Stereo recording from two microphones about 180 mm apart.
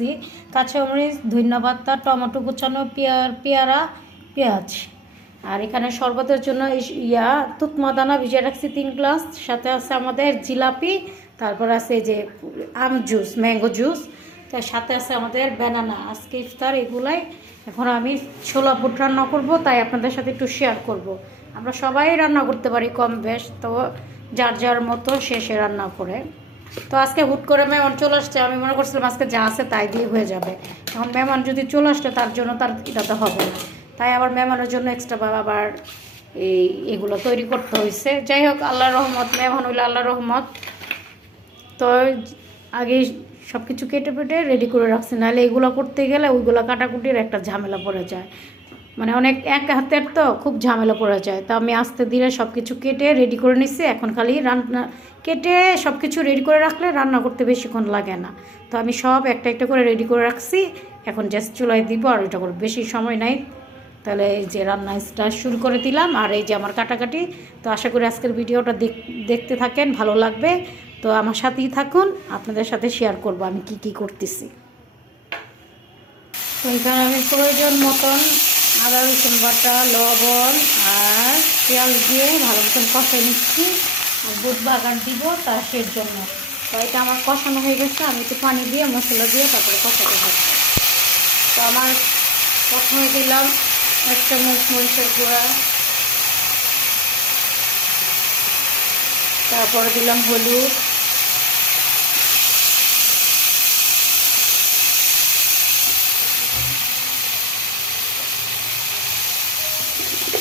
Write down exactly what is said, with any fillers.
কাঁচামরিচ, ধন্যবাদ, টমেটো কুচানো, পেয়ার পেয়ারা, পেঁয়াজ। আর এখানে শরবতের জন্য ইয়া তুতমা দানা ভিজিয়ে রাখছি তিন গ্লাস, সাথে আছে আমাদের জিলাপি, তারপর আছে যে আম জুস, ম্যাঙ্গো জুস, তার সাথে আছে আমাদের ব্যানানা। আজকে ইফতার এগুলাই। এখন আমি ছোলা বুট রান্না করব, তাই আপনাদের সাথে একটু শেয়ার করব। আমরা সবাই রান্না করতে পারি কম বেশ, তো যার যার মতো শেষে রান্না করে। তো আজকে হুট করে মেহমান চলে আসছে, আমি মনে করছিলাম আজকে যা আছে তাই দিয়ে হয়ে যাবে। এখন মেহমান যদি চলে আসলে তার জন্য তার এটা তো হবে না, তাই আবার মেহমানের জন্য এক্সট্রা আবার এই এগুলো তৈরি করতে হয়েছে। যাই হোক, আল্লাহর রহমত, মেহমান হইলে আল্লাহর রহমত। তো আগে সব কিছু কেটে পেটে রেডি করে রাখছি, নাহলে এইগুলো করতে গেলে ওইগুলো কাটাকুটির একটা ঝামেলা পড়ে যায়, মানে অনেক এক হাতের তো খুব ঝামেলা পড়ে যায়। তো আমি আস্তে ধীরে সব কিছু কেটে রেডি করে নিচ্ছি। এখন খালি রান্না কেটে সব কিছু রেডি করে রাখলে রান্না করতে বেশিক্ষণ লাগে না। তো আমি সব একটা একটা করে রেডি করে রাখছি, এখন জাস্ট চুলায় দিব আর ওইটা করে, বেশি সময় নাই। তাহলে এই যে রান্না স্টার্ট শুরু করে দিলাম। আর এই যে আমার কাটাকাটি। তো আশা করি আজকের ভিডিওটা দেখতে থাকেন, ভালো লাগবে। তো আমার সাথেই থাকুন, আপনাদের সাথে শেয়ার করব আমি কি কি করতেছি। তো এখানে আমি প্রয়োজন মতন আদা রসুন বাটা, লবণ আর পেঁয়াজ দিয়ে ভালো মতন কষাই নিচ্ছি। আর বুট বাগান দিব তার সেই জন্য। তো এটা আমার কষানো হয়ে গেছে, আমি একটু পানি দিয়ে মশলা দিয়ে তারপরে কষাতে থাকবো। তো আমার প্রথমে দিলাম এক চামচ মরিচের গুঁড়া, তারপরে দিলাম হলুদ,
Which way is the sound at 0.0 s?
15° right (ahead or behind).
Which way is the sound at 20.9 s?
35° right (ahead or behind).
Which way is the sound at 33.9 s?
15° right (ahead or behind).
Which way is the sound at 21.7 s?
10° right (ahead or behind).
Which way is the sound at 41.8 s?
10° right (ahead or behind).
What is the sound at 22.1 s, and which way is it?
A woman's voice, 5° right (ahead or behind).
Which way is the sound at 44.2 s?
5° right (ahead or behind).